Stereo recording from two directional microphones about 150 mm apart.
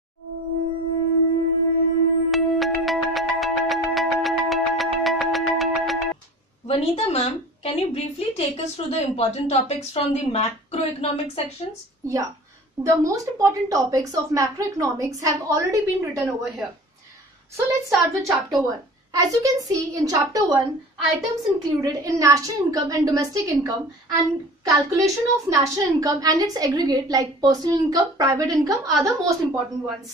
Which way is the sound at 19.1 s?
25° right (ahead or behind).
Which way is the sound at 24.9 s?
20° right (ahead or behind).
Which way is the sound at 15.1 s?
20° right (ahead or behind).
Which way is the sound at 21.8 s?
25° right (ahead or behind).